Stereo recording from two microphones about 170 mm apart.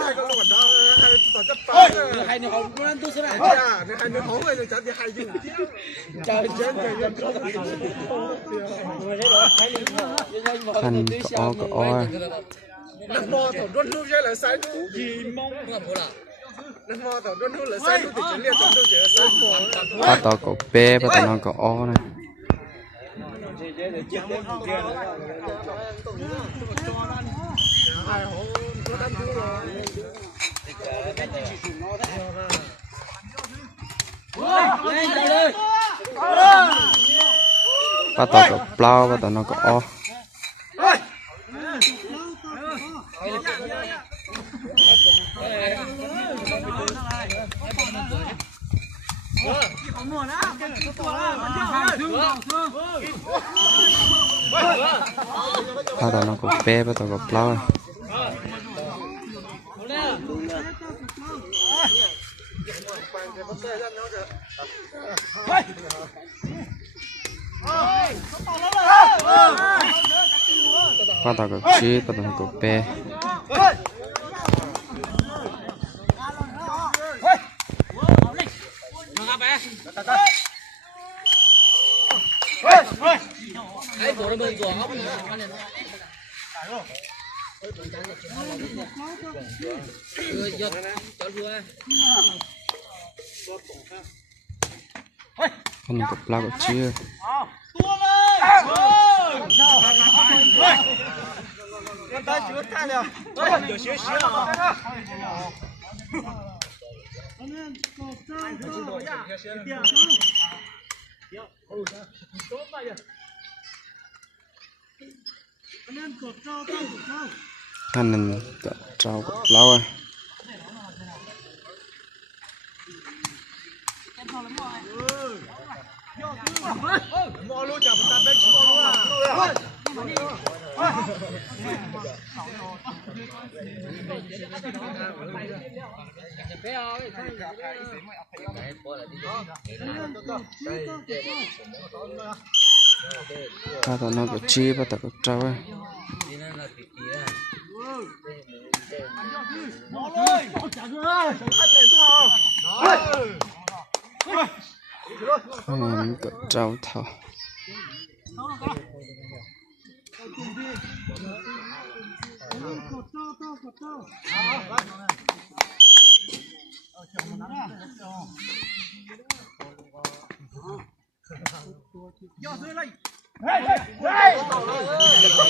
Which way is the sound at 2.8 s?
75° left (ahead or behind).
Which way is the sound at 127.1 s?
45° left (ahead or behind).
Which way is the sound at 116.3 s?
5° left (ahead or behind).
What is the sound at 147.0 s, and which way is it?
Speech, 50° left (ahead or behind).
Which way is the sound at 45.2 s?
60° left (ahead or behind).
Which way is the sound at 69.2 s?
25° left (ahead or behind).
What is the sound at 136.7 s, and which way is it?
Speech, 40° left (ahead or behind).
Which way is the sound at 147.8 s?
5° right (ahead or behind).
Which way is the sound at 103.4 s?
5° left (ahead or behind).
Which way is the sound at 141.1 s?
80° left.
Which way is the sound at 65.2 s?
25° right (ahead or behind).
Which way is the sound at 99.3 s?
10° left (ahead or behind).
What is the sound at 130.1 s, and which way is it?
Chop, 15° right (ahead or behind).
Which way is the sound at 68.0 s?
55° left (ahead or behind).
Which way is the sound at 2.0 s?
65° left (ahead or behind).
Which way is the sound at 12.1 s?
60° left (ahead or behind).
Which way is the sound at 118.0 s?
20° left (ahead or behind).